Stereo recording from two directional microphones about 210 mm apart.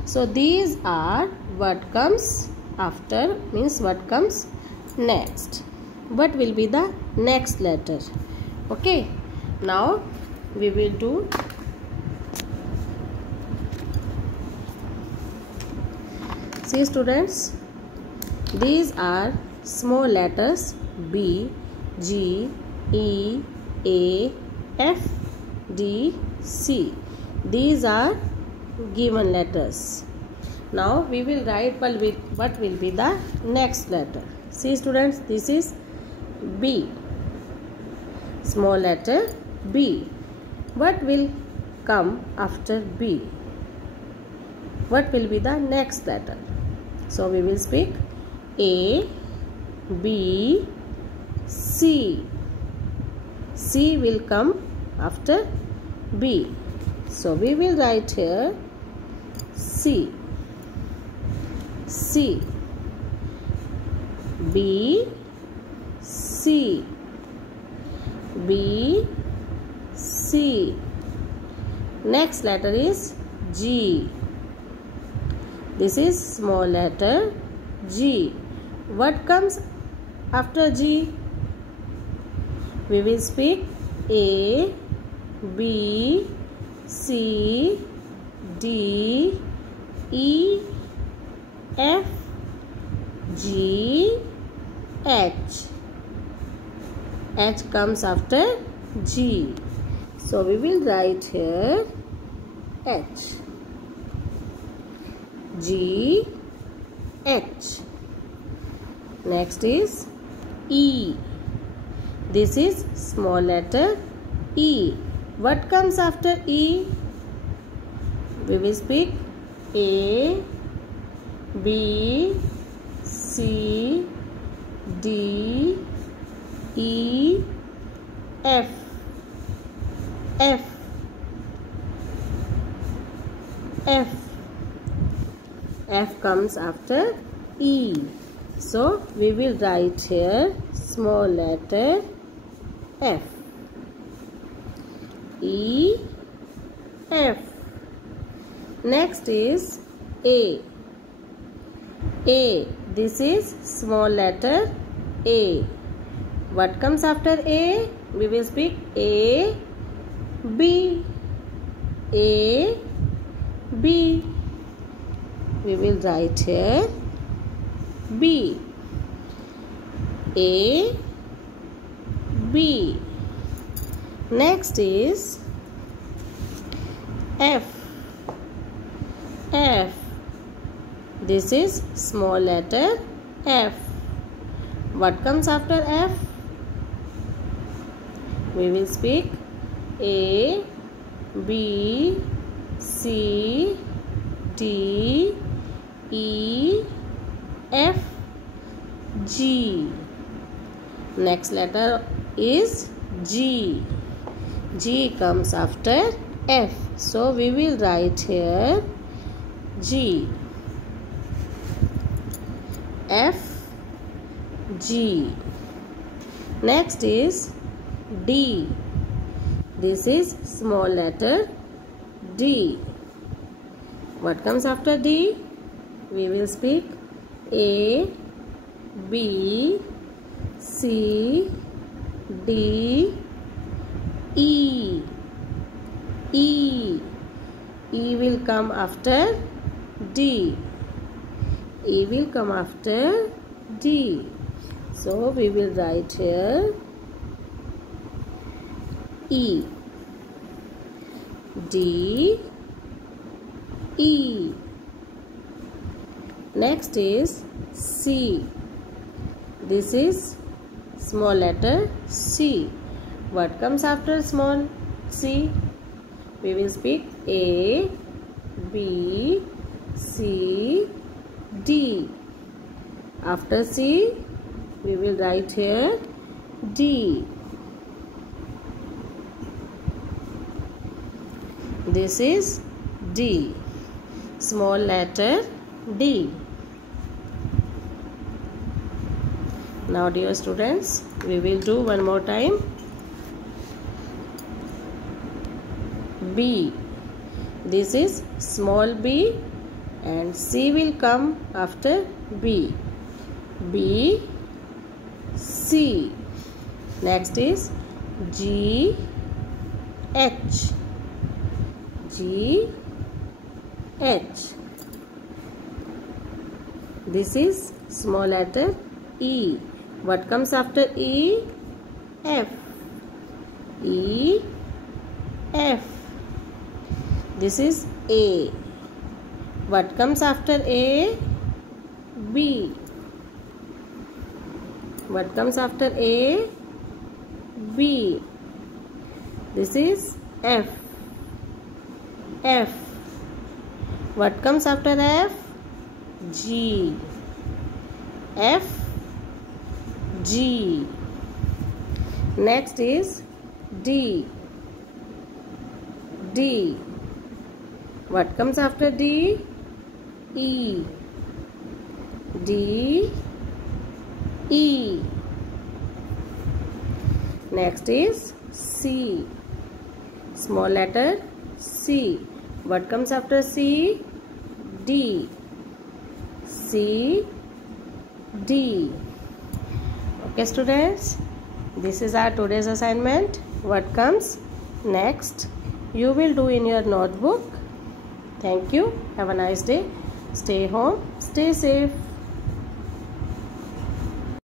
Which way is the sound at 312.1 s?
10° left (ahead or behind).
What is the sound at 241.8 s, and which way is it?
Speech, 15° left (ahead or behind).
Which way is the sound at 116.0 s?
15° left (ahead or behind).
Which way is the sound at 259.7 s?
10° left (ahead or behind).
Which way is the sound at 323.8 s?
10° left (ahead or behind).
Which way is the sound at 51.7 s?
15° left (ahead or behind).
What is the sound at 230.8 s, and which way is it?
A woman's voice, 15° left (ahead or behind).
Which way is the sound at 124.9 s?
10° left (ahead or behind).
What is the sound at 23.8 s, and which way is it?
A woman's voice, 20° left (ahead or behind).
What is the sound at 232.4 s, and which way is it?
Speech, 15° left (ahead or behind).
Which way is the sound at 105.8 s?
15° left (ahead or behind).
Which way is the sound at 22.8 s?
15° left (ahead or behind).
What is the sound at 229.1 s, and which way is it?
A woman's voice, 10° left (ahead or behind).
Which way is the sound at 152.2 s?
15° left (ahead or behind).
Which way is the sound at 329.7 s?
10° left (ahead or behind).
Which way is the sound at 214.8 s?
10° left (ahead or behind).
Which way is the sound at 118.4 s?
15° left (ahead or behind).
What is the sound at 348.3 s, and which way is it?
A woman's voice, 10° left (ahead or behind).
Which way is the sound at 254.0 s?
15° left (ahead or behind).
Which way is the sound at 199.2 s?
10° left (ahead or behind).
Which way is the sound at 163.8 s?
10° left (ahead or behind).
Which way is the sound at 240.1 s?
15° left (ahead or behind).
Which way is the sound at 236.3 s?
15° left (ahead or behind).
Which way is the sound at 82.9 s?
15° left (ahead or behind).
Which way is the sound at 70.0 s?
15° left (ahead or behind).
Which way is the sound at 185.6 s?
10° left (ahead or behind).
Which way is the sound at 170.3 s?
15° left (ahead or behind).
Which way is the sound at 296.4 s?
15° left (ahead or behind).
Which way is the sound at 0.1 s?
15° left (ahead or behind).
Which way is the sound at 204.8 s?
15° left (ahead or behind).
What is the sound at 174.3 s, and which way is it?
A woman's voice, 20° left (ahead or behind).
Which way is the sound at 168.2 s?
15° left (ahead or behind).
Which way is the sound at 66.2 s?
15° left (ahead or behind).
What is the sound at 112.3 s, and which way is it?
A woman's voice, 15° left (ahead or behind).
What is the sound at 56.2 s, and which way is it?
A woman's voice, 15° left (ahead or behind).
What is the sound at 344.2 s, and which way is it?
A woman's voice, 10° left (ahead or behind).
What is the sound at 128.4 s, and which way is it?
Speech, 15° left (ahead or behind).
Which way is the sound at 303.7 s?
10° left (ahead or behind).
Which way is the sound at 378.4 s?
10° left (ahead or behind).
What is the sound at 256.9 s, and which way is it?
A woman's voice, 15° left (ahead or behind).